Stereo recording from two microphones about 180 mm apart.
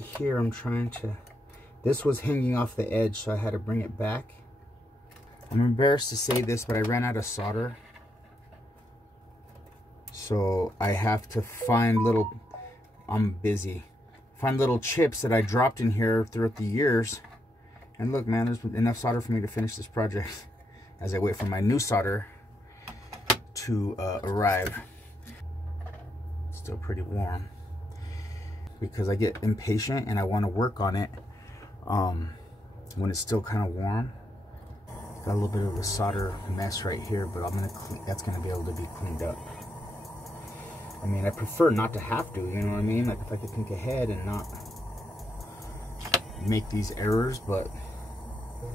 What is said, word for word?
here I'm trying to, this was hanging off the edge, so I had to bring it back. I'm embarrassed to say this, but I ran out of solder. So I have to find little, I'm busy, find little chips that I dropped in here throughout the years. And look, man, there's enough solder for me to finish this project as I wait for my new solder to uh, arrive. It's still pretty warm because I get impatient and I want to work on it um, when it's still kind of warm. Got a little bit of a solder mess right here, but I'm gonna clean, that's gonna be able to be cleaned up. I mean, I prefer not to have to, you know what I mean? Like if I could think ahead and not make these errors, but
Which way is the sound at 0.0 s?
10° left (ahead or behind).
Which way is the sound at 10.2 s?
20° left (ahead or behind).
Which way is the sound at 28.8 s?
20° left (ahead or behind).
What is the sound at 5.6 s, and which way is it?
Speech, 25° left (ahead or behind).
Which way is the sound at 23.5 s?
20° left (ahead or behind).